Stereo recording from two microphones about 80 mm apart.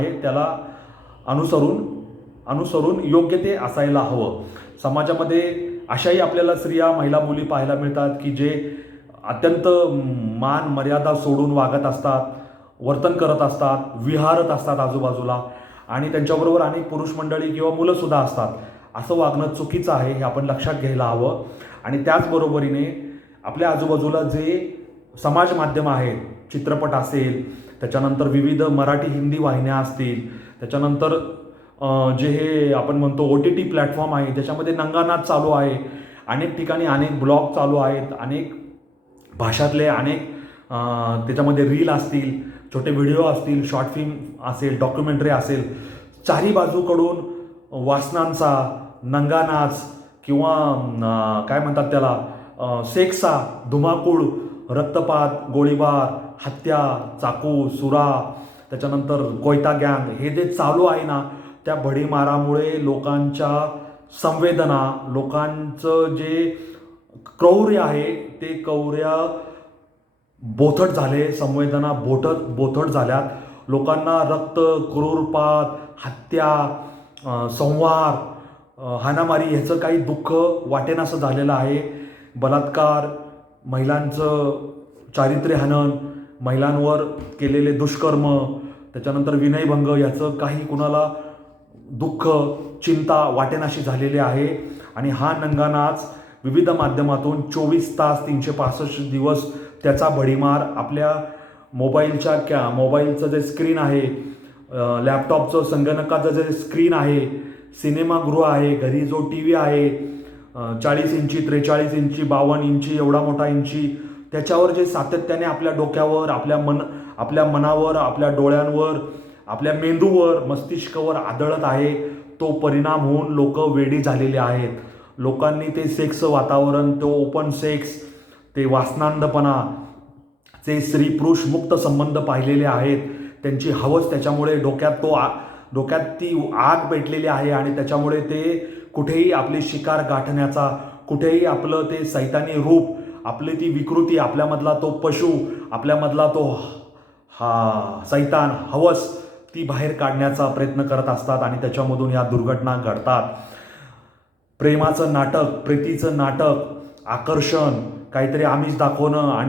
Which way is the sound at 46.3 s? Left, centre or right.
Right.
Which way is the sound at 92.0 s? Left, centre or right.
Right.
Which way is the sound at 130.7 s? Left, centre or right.
Right.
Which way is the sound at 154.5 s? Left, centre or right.
Right.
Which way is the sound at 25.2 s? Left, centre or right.
Right.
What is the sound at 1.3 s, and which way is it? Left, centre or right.
A man's voice, right.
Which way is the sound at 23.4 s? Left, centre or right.
Right.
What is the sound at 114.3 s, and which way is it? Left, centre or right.
Speech, right.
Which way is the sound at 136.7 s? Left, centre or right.
Right.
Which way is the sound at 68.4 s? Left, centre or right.
Right.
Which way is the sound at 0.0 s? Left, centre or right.
Right.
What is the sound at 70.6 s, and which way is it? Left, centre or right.
A man's voice, right.